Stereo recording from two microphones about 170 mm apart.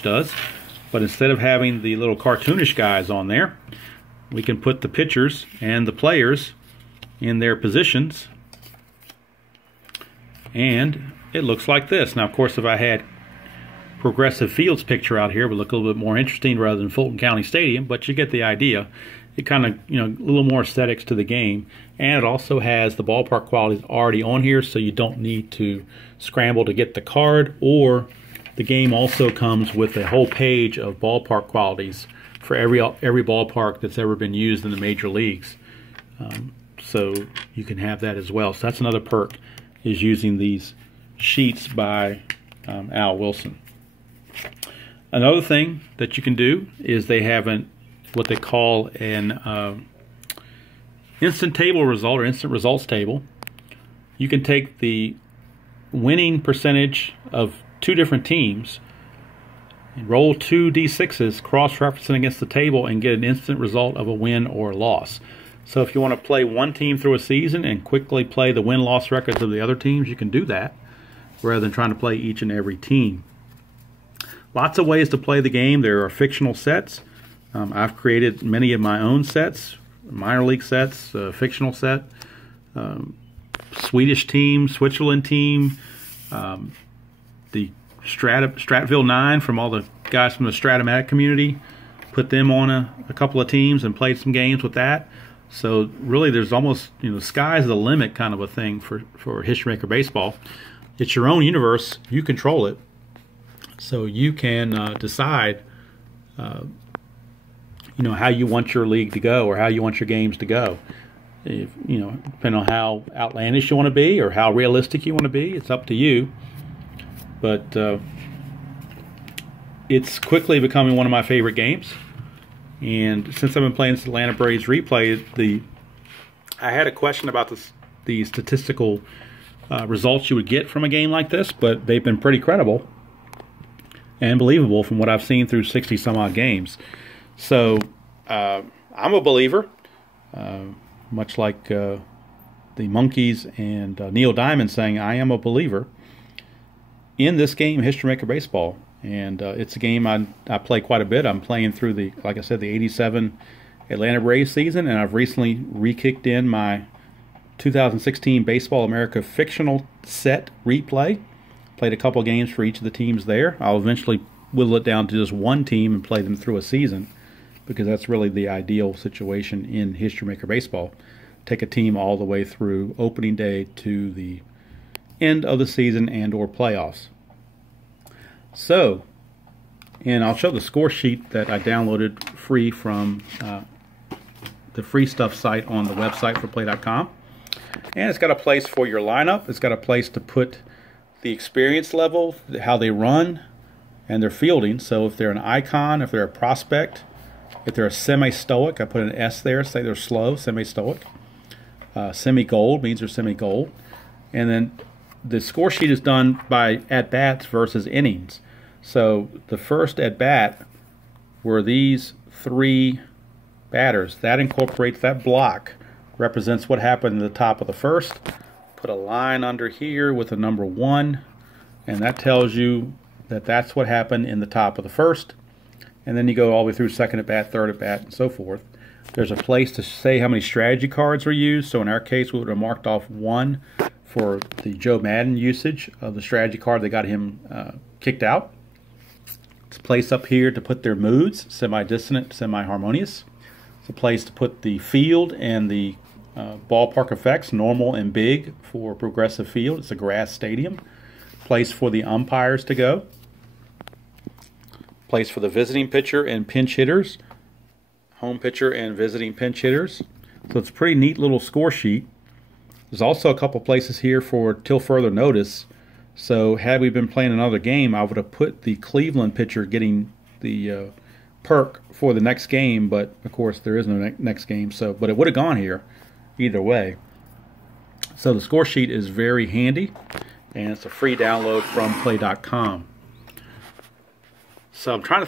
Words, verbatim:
does. But instead of having the little cartoonish guys on there, we can put the pitchers and the players in their positions, and it looks like this. Now, of course, if I had Progressive Field's picture out here, it would look a little bit more interesting rather than Fulton County Stadium, but you get the idea. It kind of, you know, a little more aesthetics to the game, and it also has the ballpark qualities already on here, so you don't need to scramble to get the card, or the game also comes with a whole page of ballpark qualities for every every ballpark that's ever been used in the major leagues. Um, so you can have that as well. So that's another perk, is using these sheets by um, Al Wilson. Another thing that you can do is they have an what they call an uh, instant table result, or instant results table. You can take the winning percentage of two different teams and roll two D sixes, cross-referencing against the table, and get an instant result of a win or a loss. So if you want to play one team through a season and quickly play the win-loss records of the other teams, you can do that rather than trying to play each and every team. Lots of ways to play the game. There are fictional sets. Um, I've created many of my own sets, minor league sets, uh, fictional set, um, Swedish team, Switzerland team, um, the Strat Stratville nine from all the guys from the Stratomatic community. Put them on a, a couple of teams and played some games with that. So really there's almost, you know, the sky's the limit kind of a thing for, for History Maker Baseball. It's your own universe. You control it. So you can uh, decide, uh, you know, how you want your league to go, or how you want your games to go. If, you know, depending on how outlandish you want to be or how realistic you want to be, it's up to you. But uh, it's quickly becoming one of my favorite games. And since I've been playing this Atlanta Braves replay, the I had a question about the, the statistical uh, results you would get from a game like this, but they've been pretty credible and believable from what I've seen through sixty some odd games. So uh, I'm a believer, uh, much like uh, the Monkees and uh, Neil Diamond saying, I am a believer in this game, History Maker Baseball. And uh, it's a game I, I play quite a bit. I'm playing through the, like I said, the eighty-seven Atlanta Braves season, and I've recently re-kicked in my two thousand sixteen Baseball America fictional set replay. Played a couple games for each of the teams there. I'll eventually whittle it down to just one team and play them through a season, because that's really the ideal situation in History Maker Baseball. Take a team all the way through opening day to the end of the season and or playoffs. So, and I'll show the score sheet that I downloaded free from uh, the Free Stuff site on the website for play dot com. And it's got a place for your lineup. It's got a place to put the experience level, how they run, and their fielding. So if they're an icon, if they're a prospect, if they're a semi-stoic, I put an S there, say they're slow, semi-stoic. Uh, semi-gold means they're semi-gold. And then the score sheet is done by at-bats versus innings. So the first at-bat were these three batters. That incorporates, that block represents what happened at the top of the first. Put a line under here with a number one, and that tells you that that's what happened in the top of the first. And then you go all the way through second at-bat, third at-bat, and so forth. There's a place to say how many strategy cards were used. So in our case, we would have marked off one for the Joe Madden usage of the strategy card that got him uh, kicked out. It's a place up here to put their moods, semi-dissonant, semi-harmonious. It's a place to put the field and the uh, ballpark effects, normal and big for Progressive Field. It's a grass stadium. Place for the umpires to go. Place for the visiting pitcher and pinch hitters. Home pitcher and visiting pinch hitters. So it's a pretty neat little score sheet. There's also a couple places here for till further notice. So had we been playing another game, I would have put the Cleveland pitcher getting the uh, perk for the next game, but of course there is no ne next game. So, but it would have gone here either way. So the score sheet is very handy, and it's a free download from play dot com. So I'm trying to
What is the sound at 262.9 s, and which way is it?
Speech, centre (ahead or behind).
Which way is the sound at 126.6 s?
Centre (ahead or behind).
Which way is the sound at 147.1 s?
Centre (ahead or behind).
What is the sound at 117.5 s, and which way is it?
Speech, 5° left (ahead or behind).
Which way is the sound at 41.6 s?
10° left (ahead or behind).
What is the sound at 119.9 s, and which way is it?
Speech, 5° left (ahead or behind).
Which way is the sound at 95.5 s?
5° left (ahead or behind).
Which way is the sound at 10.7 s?
5° left (ahead or behind).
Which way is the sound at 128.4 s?
Centre (ahead or behind).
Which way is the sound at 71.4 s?
5° left (ahead or behind).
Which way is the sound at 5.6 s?
Centre (ahead or behind).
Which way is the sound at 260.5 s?
15° left (ahead or behind).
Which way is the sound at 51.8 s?
5° left (ahead or behind).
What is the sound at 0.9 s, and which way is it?
Speech, 10° left (ahead or behind).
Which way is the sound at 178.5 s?
10° right (ahead or behind).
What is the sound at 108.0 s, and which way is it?
Speech, centre (ahead or behind).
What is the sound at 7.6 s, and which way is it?
Speech, 10° left (ahead or behind).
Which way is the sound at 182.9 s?
5° left (ahead or behind).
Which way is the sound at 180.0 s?
10° right (ahead or behind).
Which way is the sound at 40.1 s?
50° left (ahead or behind).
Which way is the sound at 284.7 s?
Centre (ahead or behind).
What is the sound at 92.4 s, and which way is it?
Speech, 5° left (ahead or behind).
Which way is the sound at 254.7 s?
Centre (ahead or behind).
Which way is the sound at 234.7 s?
Centre (ahead or behind).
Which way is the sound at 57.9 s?
5° left (ahead or behind).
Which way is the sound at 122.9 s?
5° left (ahead or behind).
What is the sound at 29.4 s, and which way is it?
Speech, centre (ahead or behind).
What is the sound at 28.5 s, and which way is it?
Speech, 20° left (ahead or behind).